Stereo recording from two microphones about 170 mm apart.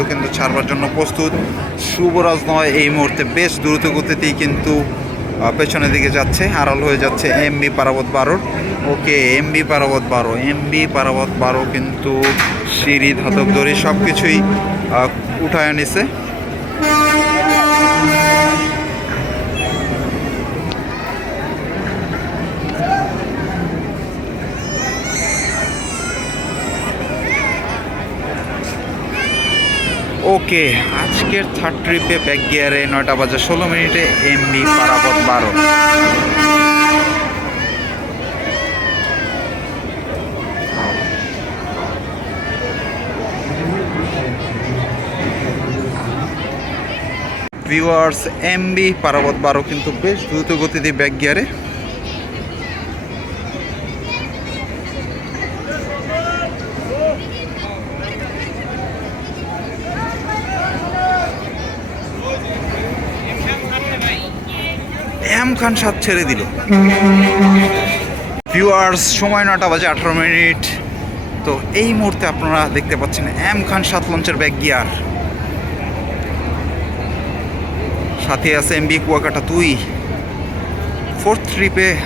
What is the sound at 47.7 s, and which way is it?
Speech, 5° right (ahead or behind).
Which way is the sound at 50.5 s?
5° right (ahead or behind).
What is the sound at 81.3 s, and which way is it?
Speech, 5° right (ahead or behind).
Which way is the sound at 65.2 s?
Centre (ahead or behind).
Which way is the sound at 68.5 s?
Centre (ahead or behind).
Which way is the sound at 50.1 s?
15° left (ahead or behind).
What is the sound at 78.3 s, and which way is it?
Speech, 5° right (ahead or behind).